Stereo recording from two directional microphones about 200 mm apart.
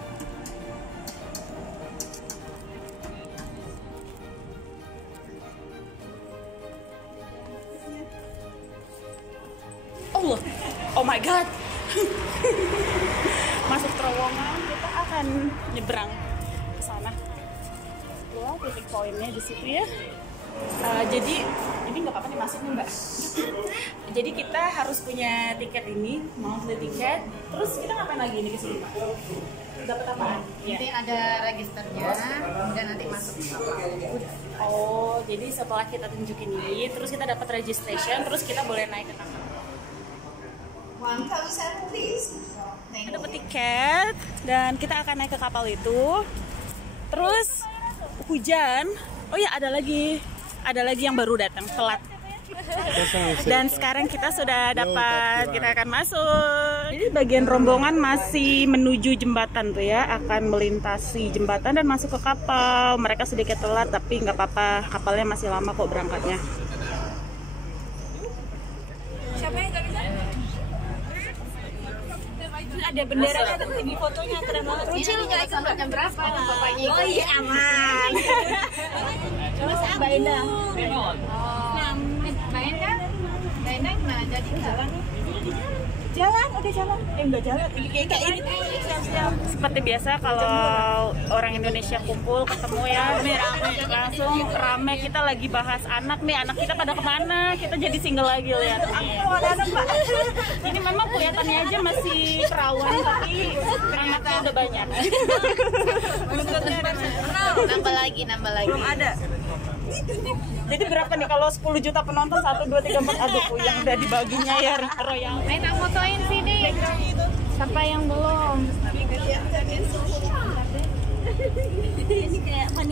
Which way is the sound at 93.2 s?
10° right (ahead or behind).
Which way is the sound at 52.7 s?
10° left (ahead or behind).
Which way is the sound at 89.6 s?
5° left (ahead or behind).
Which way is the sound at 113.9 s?
5° left (ahead or behind).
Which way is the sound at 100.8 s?
25° left (ahead or behind).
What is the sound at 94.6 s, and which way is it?
Speech, 10° left (ahead or behind).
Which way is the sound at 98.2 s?
15° left (ahead or behind).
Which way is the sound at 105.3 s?
Centre (ahead or behind).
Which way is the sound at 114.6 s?
10° left (ahead or behind).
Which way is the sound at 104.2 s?
20° left (ahead or behind).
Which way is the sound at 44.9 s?
15° left (ahead or behind).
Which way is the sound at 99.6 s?
10° right (ahead or behind).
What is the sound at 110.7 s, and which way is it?
Speech, 10° left (ahead or behind).